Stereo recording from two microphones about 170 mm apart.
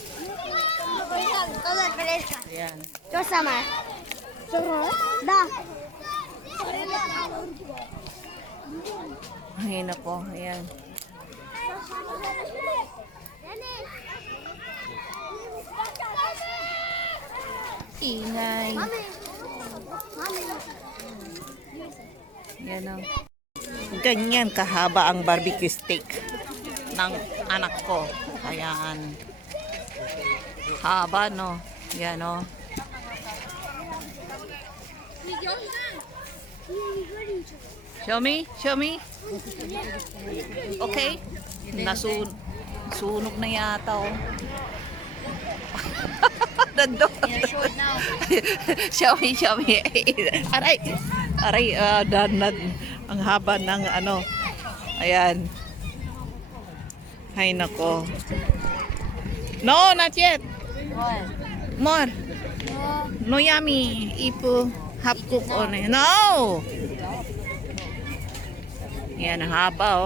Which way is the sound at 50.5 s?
15° left (ahead or behind).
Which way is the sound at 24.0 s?
10° left (ahead or behind).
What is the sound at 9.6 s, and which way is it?
Speech, 15° right (ahead or behind).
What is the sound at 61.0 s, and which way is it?
Speech, 15° left (ahead or behind).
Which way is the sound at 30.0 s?
55° left (ahead or behind).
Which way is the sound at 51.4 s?
Centre (ahead or behind).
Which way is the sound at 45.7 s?
5° right (ahead or behind).